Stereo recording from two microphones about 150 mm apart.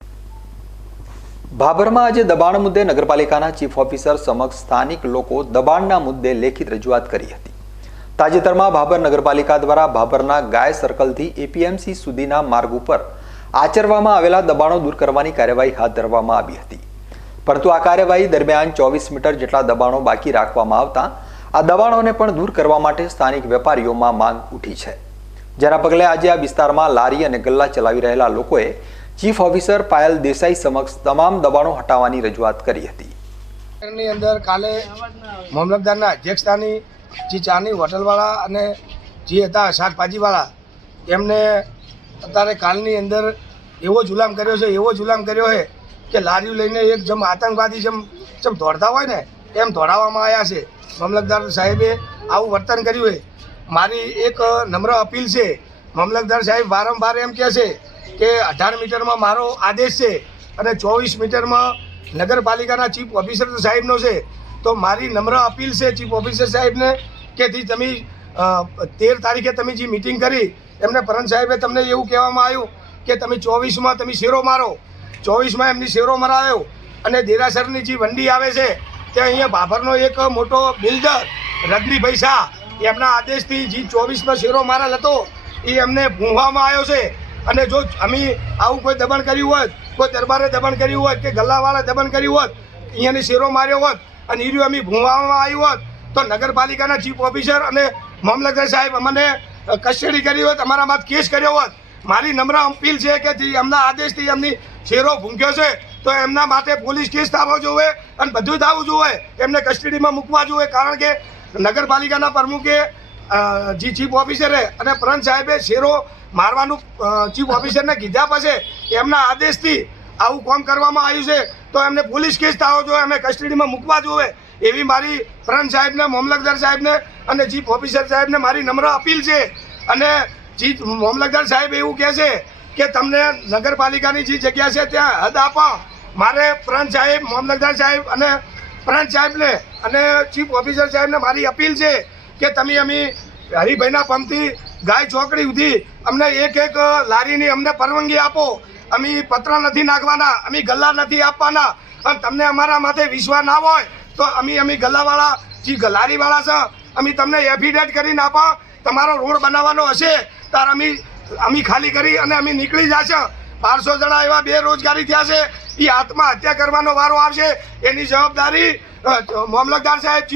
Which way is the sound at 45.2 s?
25° left (ahead or behind).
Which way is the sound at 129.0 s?
20° left (ahead or behind).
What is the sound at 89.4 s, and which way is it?
A man's voice, 10° left (ahead or behind).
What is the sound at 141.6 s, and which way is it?
A man's voice, 25° left (ahead or behind).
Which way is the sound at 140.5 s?
Centre (ahead or behind).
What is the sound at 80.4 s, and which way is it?
A man's voice, 20° left (ahead or behind).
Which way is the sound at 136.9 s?
20° left (ahead or behind).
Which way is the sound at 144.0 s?
5° left (ahead or behind).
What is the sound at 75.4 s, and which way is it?
A man's voice, 20° left (ahead or behind).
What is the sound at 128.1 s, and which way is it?
Speech, centre (ahead or behind).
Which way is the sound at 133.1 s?
Centre (ahead or behind).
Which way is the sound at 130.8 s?
5° left (ahead or behind).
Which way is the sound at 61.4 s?
5° left (ahead or behind).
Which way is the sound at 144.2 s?
20° left (ahead or behind).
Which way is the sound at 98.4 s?
20° left (ahead or behind).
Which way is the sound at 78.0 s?
Centre (ahead or behind).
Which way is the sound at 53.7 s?
25° left (ahead or behind).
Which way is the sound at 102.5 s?
20° left (ahead or behind).